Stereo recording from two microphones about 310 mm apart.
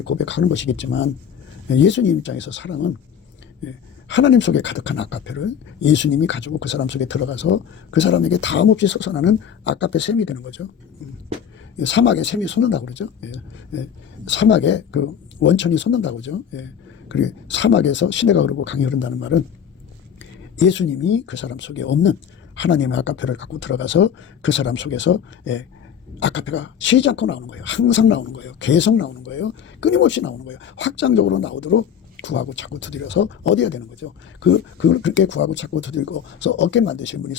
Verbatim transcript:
고백하는 것이겠지만 예수님 입장에서 사랑은 하나님 속에 가득한 아가페를 예수님이 가지고 그 사람 속에 들어가서 그 사람에게 다음없이 솟아나는 아가페 샘이 되는 거죠. 사막에 샘이 솟는다고 그러죠. 사막에 그 원천이 솟는다고 그러죠. 그리고 사막에서 시내가 흐르고 강이 흐른다는 말은 예수님이 그 사람 속에 없는 하나님의 아가페를 갖고 들어가서 그 사람 속에서 아가페가 쉬지 않고 나오는 거예요. 항상 나오는 거예요. 계속 나오는 거예요. 끊임없이 나오는 거예요. 확장적으로 나오도록 구하고 찾고 두드려서 얻어야 되는 거죠. 그, 그걸 그렇게 구하고 찾고 두드려서 얻게 만드신 분이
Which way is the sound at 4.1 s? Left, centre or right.
Left.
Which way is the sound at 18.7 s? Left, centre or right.
Left.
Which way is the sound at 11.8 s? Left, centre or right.
Left.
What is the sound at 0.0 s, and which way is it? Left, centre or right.
Speech, left.